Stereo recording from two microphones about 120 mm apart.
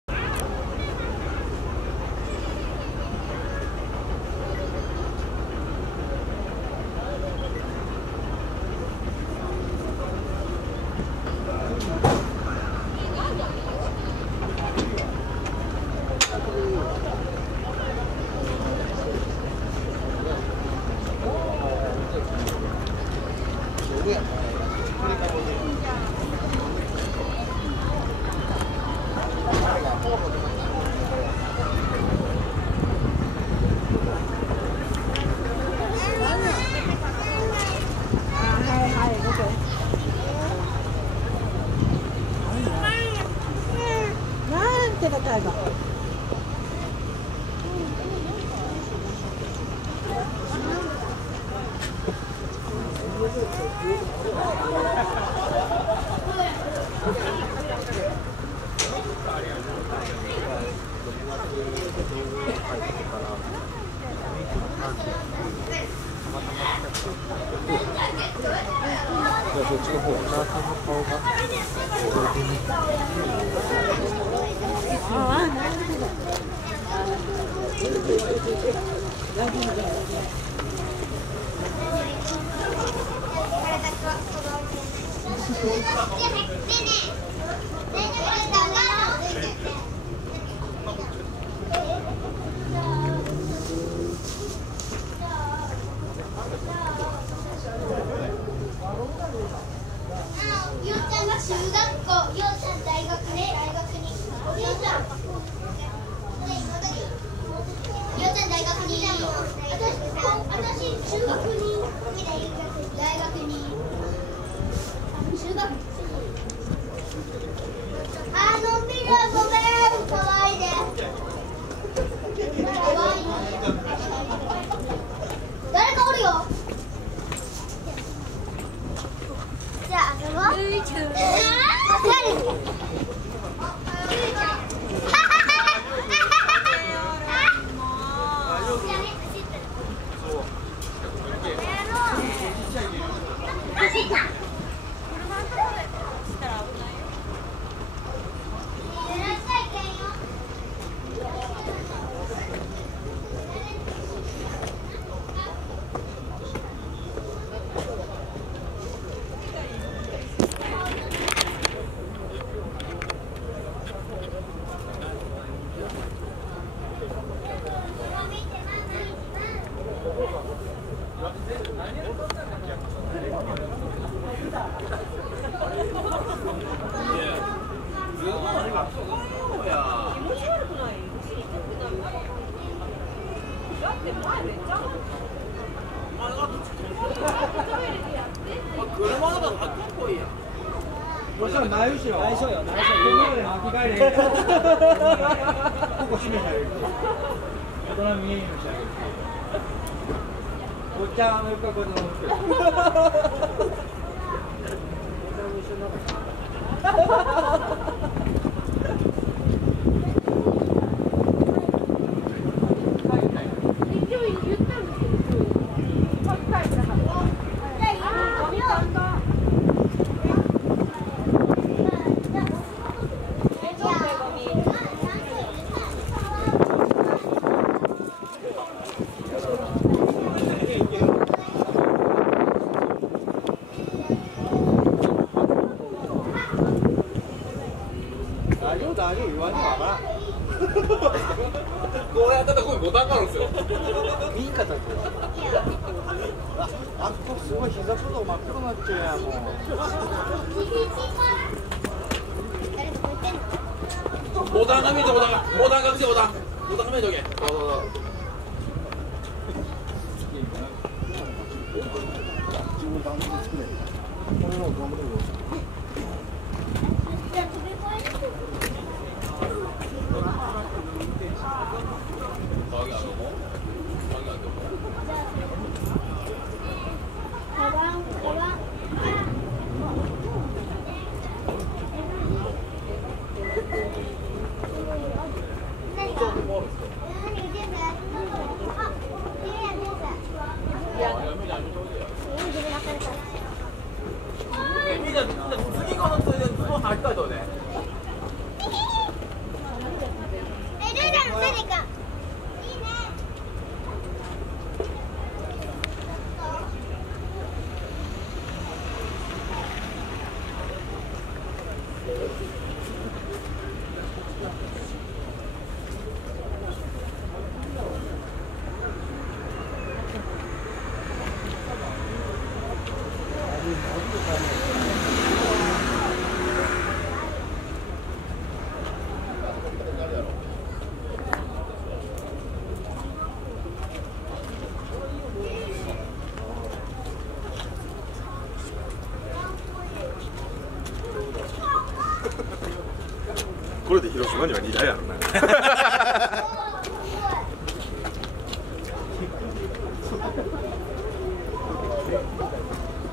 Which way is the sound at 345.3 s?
5° right (ahead or behind).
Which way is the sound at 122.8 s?
40° right (ahead or behind).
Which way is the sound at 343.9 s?
20° right (ahead or behind).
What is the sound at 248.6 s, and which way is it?
Speech, 35° right (ahead or behind).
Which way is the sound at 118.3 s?
30° right (ahead or behind).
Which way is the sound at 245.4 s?
55° right (ahead or behind).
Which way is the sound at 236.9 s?
35° left (ahead or behind).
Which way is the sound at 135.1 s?
Centre (ahead or behind).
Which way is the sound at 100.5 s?
40° right (ahead or behind).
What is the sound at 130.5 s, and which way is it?
Children playing, 25° right (ahead or behind).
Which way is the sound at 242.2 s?
55° right (ahead or behind).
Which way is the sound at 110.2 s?
40° right (ahead or behind).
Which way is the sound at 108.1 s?
35° right (ahead or behind).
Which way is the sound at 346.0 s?
10° left (ahead or behind).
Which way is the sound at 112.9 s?
40° right (ahead or behind).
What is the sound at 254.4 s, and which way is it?
Speech, 55° right (ahead or behind).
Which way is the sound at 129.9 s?
15° right (ahead or behind).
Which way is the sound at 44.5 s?
35° right (ahead or behind).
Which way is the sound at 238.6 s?
45° right (ahead or behind).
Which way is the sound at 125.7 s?
35° right (ahead or behind).